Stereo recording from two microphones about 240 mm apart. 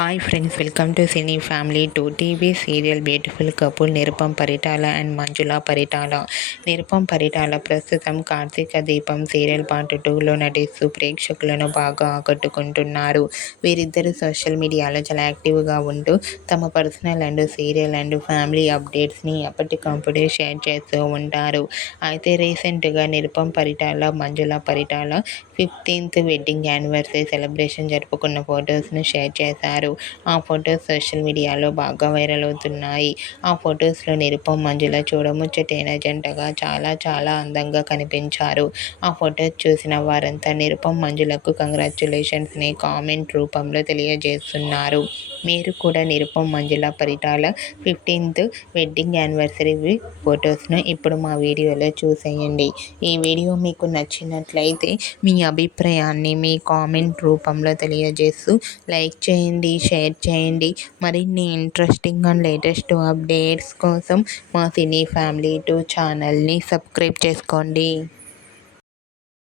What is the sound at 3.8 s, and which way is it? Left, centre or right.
Speech, left.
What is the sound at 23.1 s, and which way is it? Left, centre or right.
Speech, left.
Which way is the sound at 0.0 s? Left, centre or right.
Left.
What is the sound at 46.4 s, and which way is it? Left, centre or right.
Speech, left.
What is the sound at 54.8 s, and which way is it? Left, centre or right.
Speech, left.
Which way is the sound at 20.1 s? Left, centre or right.
Left.